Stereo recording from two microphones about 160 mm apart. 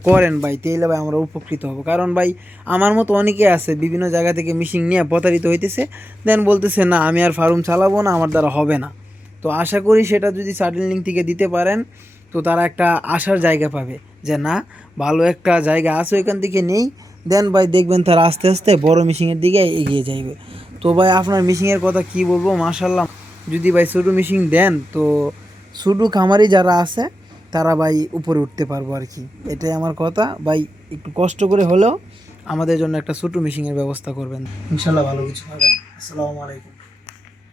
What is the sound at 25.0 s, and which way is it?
Speech, centre (ahead or behind).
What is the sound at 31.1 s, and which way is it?
Speech, 45° right (ahead or behind).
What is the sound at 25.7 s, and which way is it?
Speech, 25° right (ahead or behind).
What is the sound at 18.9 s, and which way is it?
Speech, 45° right (ahead or behind).